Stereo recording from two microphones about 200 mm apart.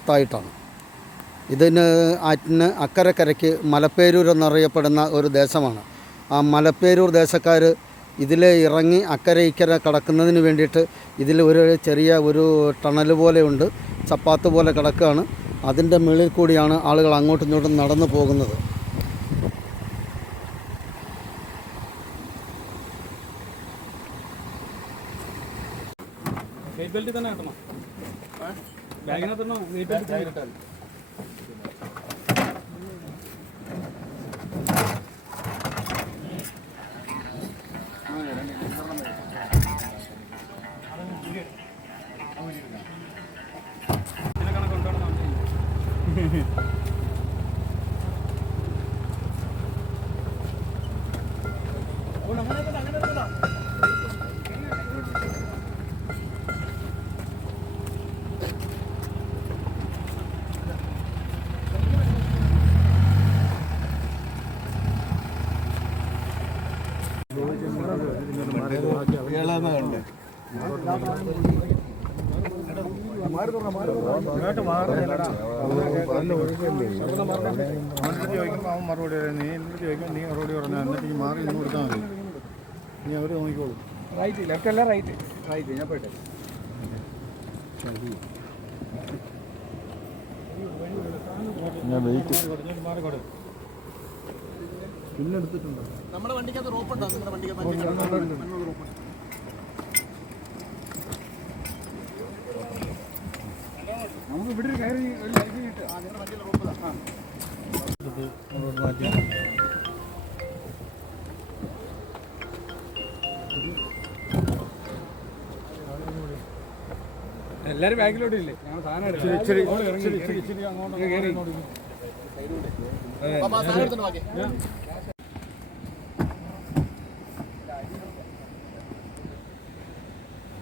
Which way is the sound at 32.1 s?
Centre (ahead or behind).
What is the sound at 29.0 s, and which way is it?
Speech, 60° right (ahead or behind).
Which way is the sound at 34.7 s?
Centre (ahead or behind).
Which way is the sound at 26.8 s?
60° right (ahead or behind).